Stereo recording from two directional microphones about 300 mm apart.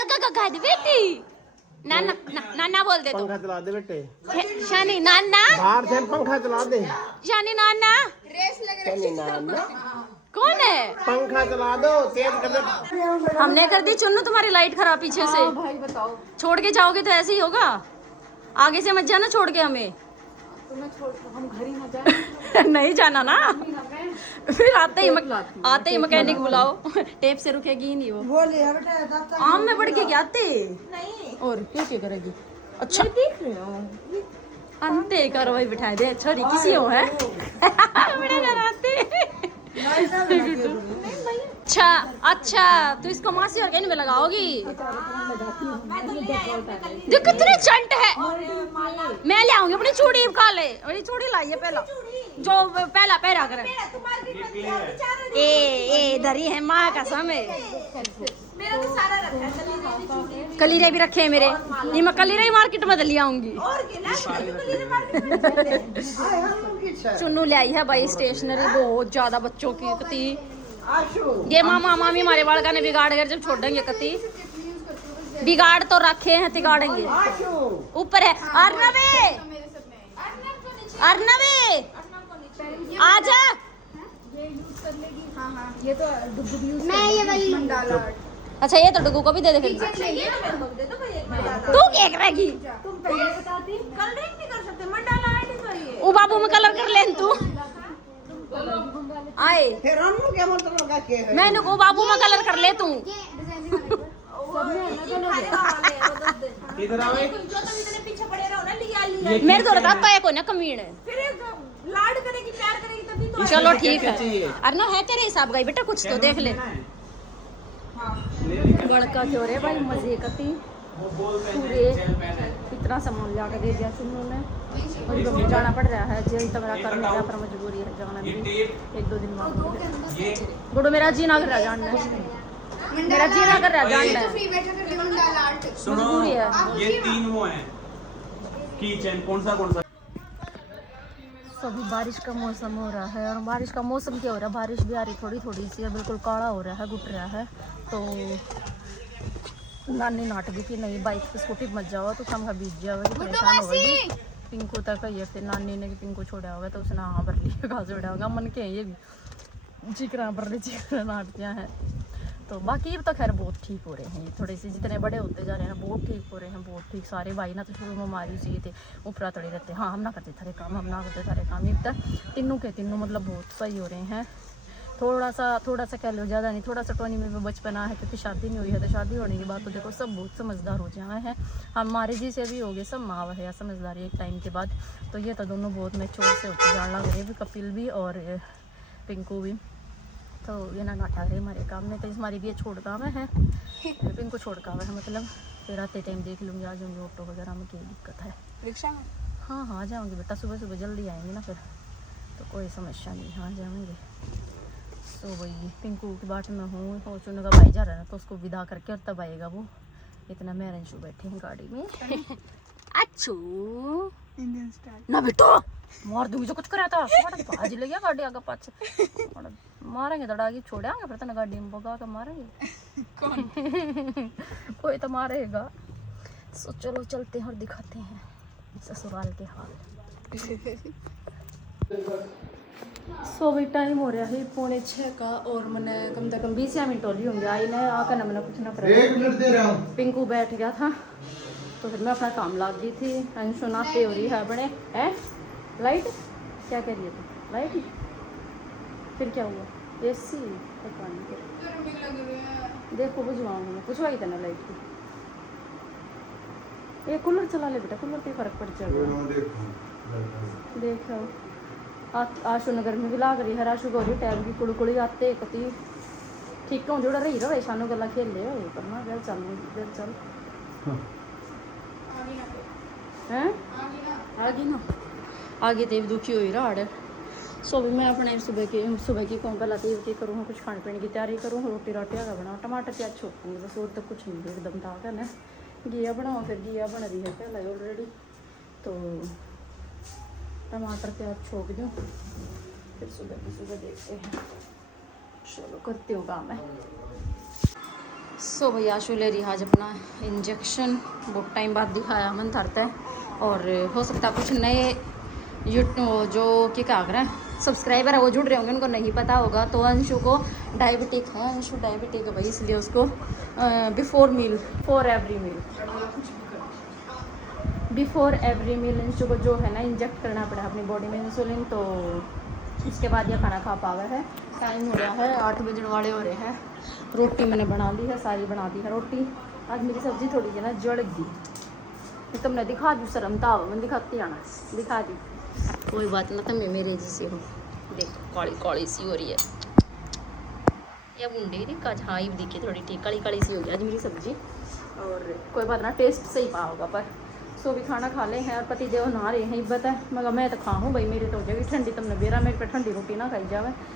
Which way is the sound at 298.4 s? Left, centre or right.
Centre.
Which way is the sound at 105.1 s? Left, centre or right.
Centre.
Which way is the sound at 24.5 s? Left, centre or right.
Centre.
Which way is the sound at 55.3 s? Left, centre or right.
Centre.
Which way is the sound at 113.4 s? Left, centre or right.
Centre.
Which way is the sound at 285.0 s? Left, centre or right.
Centre.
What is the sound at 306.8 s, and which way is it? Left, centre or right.
A woman's voice, centre.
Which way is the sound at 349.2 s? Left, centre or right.
Centre.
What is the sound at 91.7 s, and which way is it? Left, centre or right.
A man's voice, centre.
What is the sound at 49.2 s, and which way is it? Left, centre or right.
A woman's voice, centre.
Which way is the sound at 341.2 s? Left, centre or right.
Centre.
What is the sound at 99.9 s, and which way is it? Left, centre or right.
A woman's voice, right.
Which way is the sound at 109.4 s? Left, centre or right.
Centre.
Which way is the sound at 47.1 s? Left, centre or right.
Centre.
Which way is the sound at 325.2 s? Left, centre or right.
Centre.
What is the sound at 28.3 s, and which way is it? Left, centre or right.
A woman's voice, centre.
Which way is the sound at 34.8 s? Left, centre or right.
Centre.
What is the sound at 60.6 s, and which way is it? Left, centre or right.
A woman's voice, centre.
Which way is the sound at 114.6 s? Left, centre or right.
Centre.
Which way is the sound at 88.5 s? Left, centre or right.
Centre.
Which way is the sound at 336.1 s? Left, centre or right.
Centre.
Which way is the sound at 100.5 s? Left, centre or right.
Centre.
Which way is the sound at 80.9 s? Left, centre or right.
Centre.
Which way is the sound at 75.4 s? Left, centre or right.
Centre.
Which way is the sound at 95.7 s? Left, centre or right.
Centre.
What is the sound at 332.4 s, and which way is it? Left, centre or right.
Speech, centre.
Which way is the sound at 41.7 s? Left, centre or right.
Centre.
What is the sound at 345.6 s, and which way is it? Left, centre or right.
Speech, centre.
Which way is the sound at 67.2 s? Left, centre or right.
Centre.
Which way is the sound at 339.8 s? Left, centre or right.
Centre.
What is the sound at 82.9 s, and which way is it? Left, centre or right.
A woman's voice, centre.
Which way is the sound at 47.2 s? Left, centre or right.
Centre.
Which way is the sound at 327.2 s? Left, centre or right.
Left.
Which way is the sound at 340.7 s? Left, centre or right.
Centre.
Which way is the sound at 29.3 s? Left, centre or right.
Centre.